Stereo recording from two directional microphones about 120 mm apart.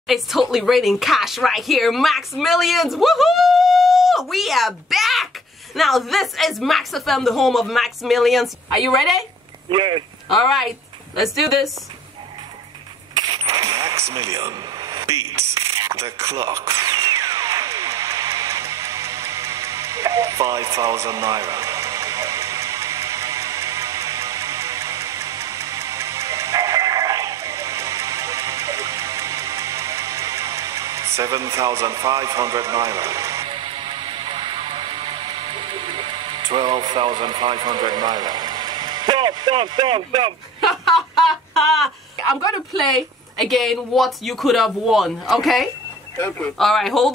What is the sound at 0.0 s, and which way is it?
Speech, centre (ahead or behind).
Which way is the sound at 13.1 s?
35° right (ahead or behind).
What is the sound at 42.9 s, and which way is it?
Speech, centre (ahead or behind).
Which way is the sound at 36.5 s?
40° right (ahead or behind).